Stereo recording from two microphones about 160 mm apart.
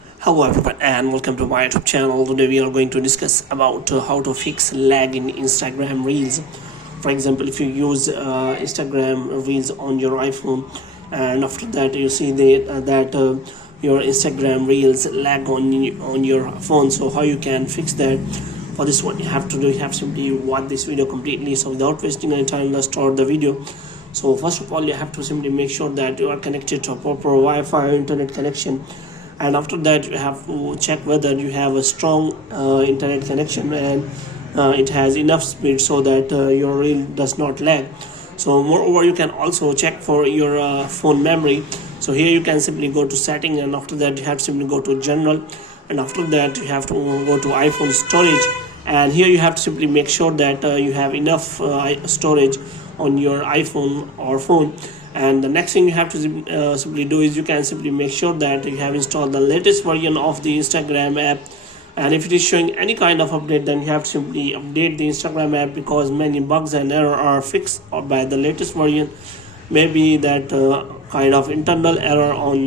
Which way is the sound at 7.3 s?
35° right (ahead or behind).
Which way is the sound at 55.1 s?
35° right (ahead or behind).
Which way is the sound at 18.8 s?
30° right (ahead or behind).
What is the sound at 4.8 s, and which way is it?
Speech, 35° right (ahead or behind).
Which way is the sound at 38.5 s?
50° right (ahead or behind).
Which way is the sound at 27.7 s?
25° right (ahead or behind).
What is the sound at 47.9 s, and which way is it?
Speech, 35° right (ahead or behind).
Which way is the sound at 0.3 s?
50° right (ahead or behind).